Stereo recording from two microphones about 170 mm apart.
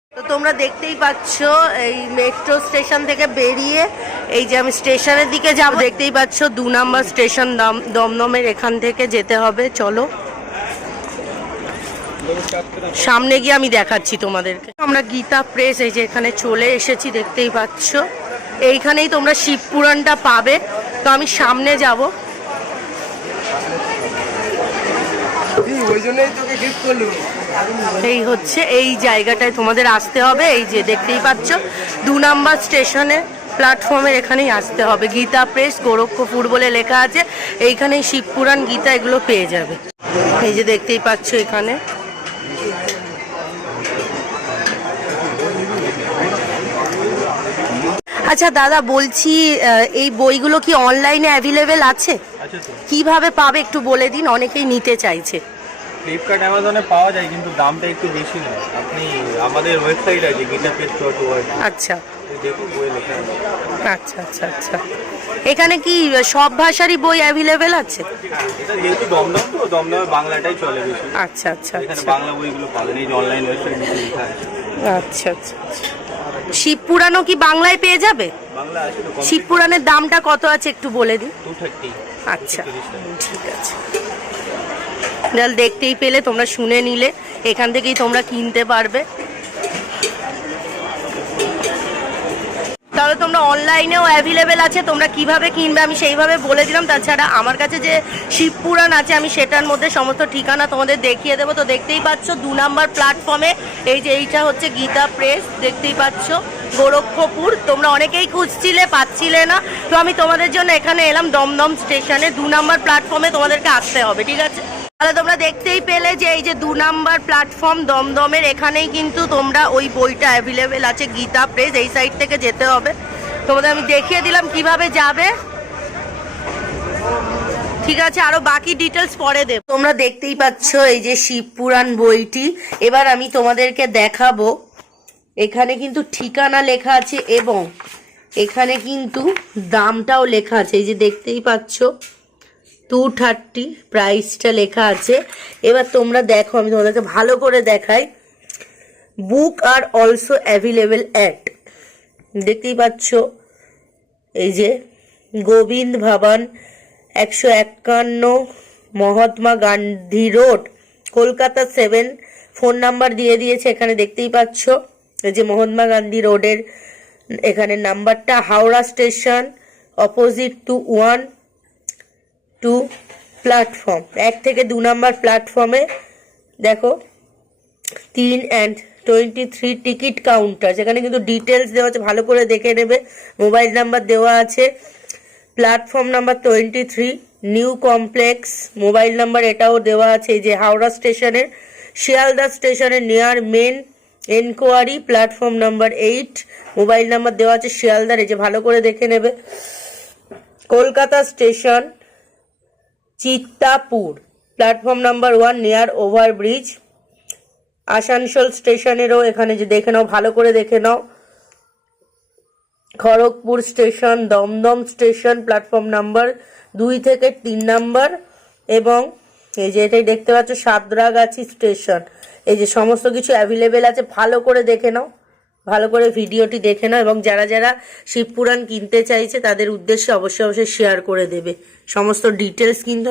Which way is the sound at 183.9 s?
70° right (ahead or behind).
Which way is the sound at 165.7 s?
65° right (ahead or behind).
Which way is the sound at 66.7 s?
5° right (ahead or behind).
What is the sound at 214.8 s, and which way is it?
Speech, 20° right (ahead or behind).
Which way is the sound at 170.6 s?
20° right (ahead or behind).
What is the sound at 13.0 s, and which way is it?
Speech, centre (ahead or behind).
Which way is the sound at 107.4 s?
Centre (ahead or behind).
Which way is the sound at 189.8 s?
60° right (ahead or behind).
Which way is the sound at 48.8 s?
25° right (ahead or behind).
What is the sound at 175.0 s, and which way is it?
A man's voice, 65° right (ahead or behind).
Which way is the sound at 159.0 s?
15° right (ahead or behind).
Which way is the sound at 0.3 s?
15° right (ahead or behind).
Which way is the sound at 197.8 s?
70° right (ahead or behind).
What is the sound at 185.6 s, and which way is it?
Speech, 75° right (ahead or behind).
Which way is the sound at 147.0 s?
15° right (ahead or behind).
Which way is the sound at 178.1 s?
15° right (ahead or behind).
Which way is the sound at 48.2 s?
10° right (ahead or behind).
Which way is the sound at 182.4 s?
Centre (ahead or behind).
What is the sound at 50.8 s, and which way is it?
Speech, 15° right (ahead or behind).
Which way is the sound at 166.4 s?
15° right (ahead or behind).